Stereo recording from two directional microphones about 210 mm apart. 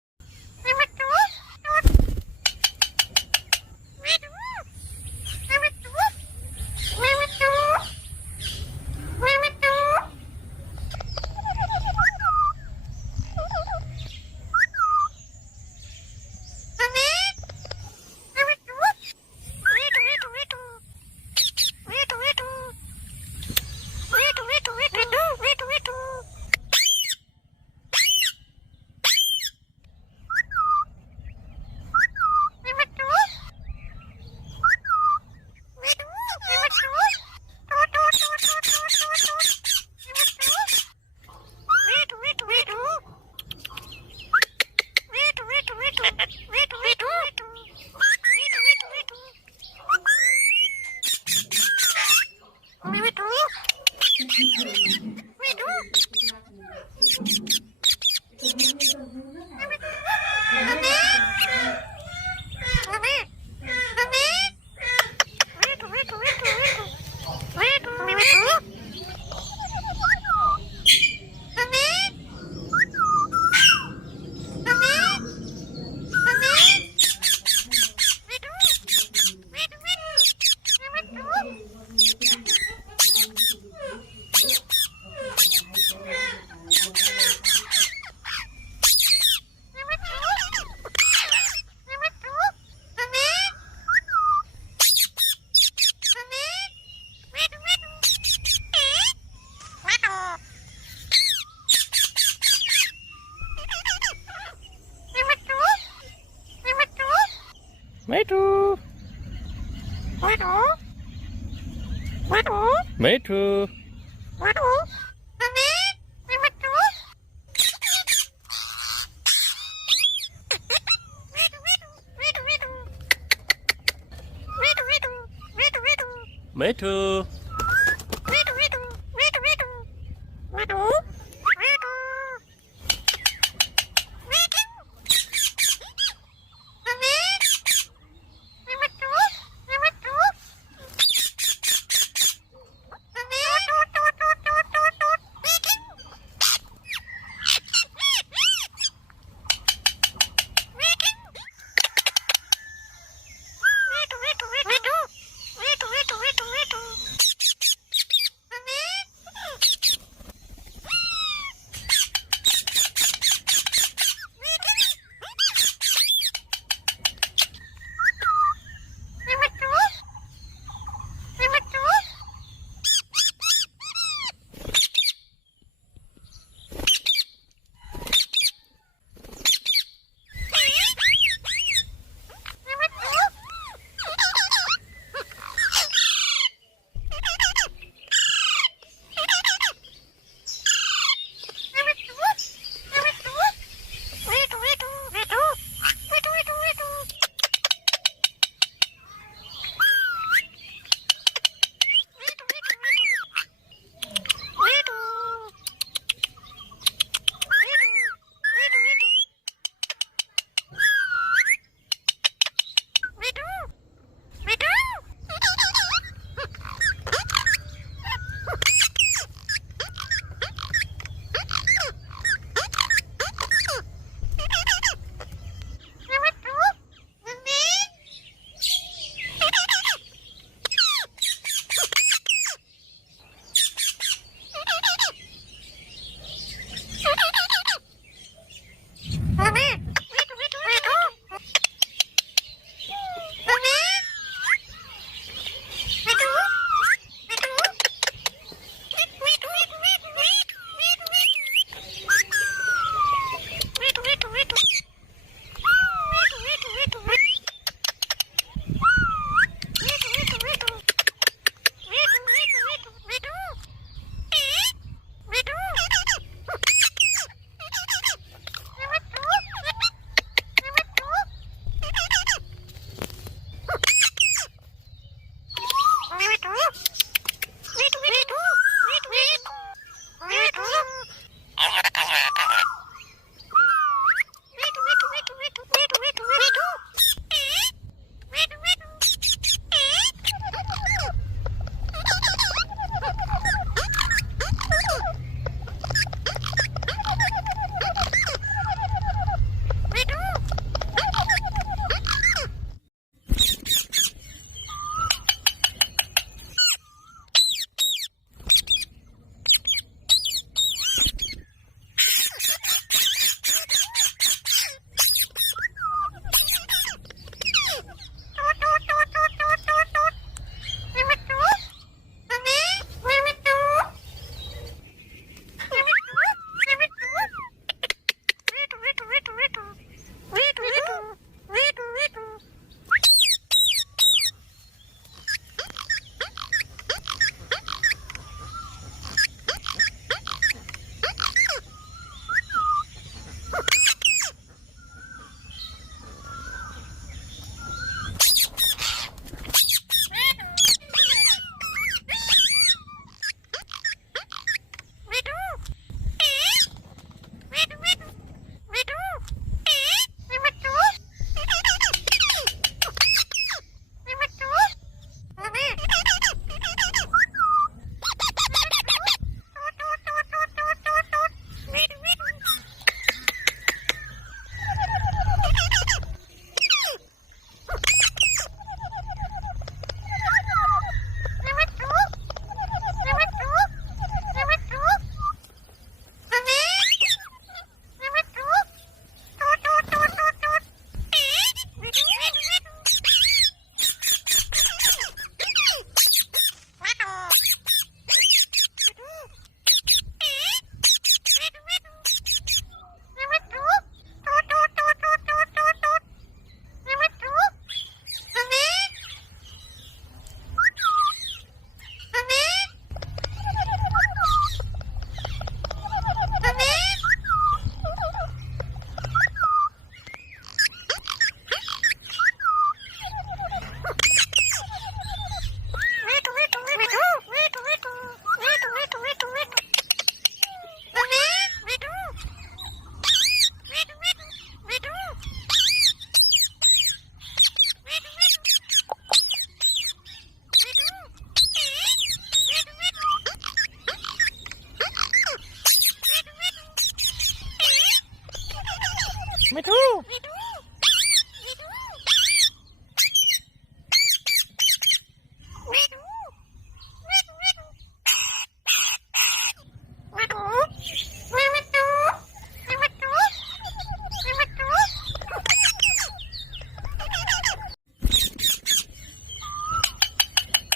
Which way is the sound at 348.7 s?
Centre (ahead or behind).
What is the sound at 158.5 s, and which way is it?
Squeak, centre (ahead or behind).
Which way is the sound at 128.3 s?
20° left (ahead or behind).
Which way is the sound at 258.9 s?
5° right (ahead or behind).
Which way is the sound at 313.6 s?
15° left (ahead or behind).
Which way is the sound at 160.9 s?
5° right (ahead or behind).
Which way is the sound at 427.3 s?
15° right (ahead or behind).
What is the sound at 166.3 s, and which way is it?
Bird, 10° left (ahead or behind).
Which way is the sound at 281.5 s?
Centre (ahead or behind).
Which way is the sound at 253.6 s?
Centre (ahead or behind).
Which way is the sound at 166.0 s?
5° right (ahead or behind).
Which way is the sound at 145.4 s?
15° left (ahead or behind).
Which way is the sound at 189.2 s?
10° right (ahead or behind).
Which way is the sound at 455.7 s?
25° left (ahead or behind).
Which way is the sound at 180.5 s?
10° left (ahead or behind).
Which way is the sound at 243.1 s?
Centre (ahead or behind).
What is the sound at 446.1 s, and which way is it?
Squawk, centre (ahead or behind).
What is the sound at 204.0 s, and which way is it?
Typing, 5° right (ahead or behind).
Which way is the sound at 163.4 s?
5° left (ahead or behind).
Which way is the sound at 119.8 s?
25° right (ahead or behind).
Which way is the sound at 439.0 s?
5° right (ahead or behind).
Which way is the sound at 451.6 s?
20° left (ahead or behind).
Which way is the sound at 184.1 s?
15° right (ahead or behind).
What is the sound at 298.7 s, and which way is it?
Goose, 30° left (ahead or behind).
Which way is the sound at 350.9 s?
10° left (ahead or behind).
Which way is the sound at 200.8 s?
5° right (ahead or behind).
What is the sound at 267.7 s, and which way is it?
Fowl, 15° right (ahead or behind).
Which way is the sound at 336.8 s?
15° right (ahead or behind).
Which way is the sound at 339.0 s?
15° right (ahead or behind).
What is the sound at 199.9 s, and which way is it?
Whistling, 10° right (ahead or behind).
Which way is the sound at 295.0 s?
25° left (ahead or behind).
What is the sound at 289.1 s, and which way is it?
Squeak, 10° right (ahead or behind).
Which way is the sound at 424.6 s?
Centre (ahead or behind).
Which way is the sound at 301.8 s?
20° right (ahead or behind).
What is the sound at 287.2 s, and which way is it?
Squeak, centre (ahead or behind).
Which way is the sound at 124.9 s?
15° left (ahead or behind).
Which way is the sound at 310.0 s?
25° left (ahead or behind).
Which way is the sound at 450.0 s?
25° left (ahead or behind).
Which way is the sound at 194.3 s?
15° left (ahead or behind).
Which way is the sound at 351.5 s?
20° right (ahead or behind).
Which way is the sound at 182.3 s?
Centre (ahead or behind).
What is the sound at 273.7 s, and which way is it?
Squawk, 15° right (ahead or behind).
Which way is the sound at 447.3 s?
Centre (ahead or behind).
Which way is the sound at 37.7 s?
Centre (ahead or behind).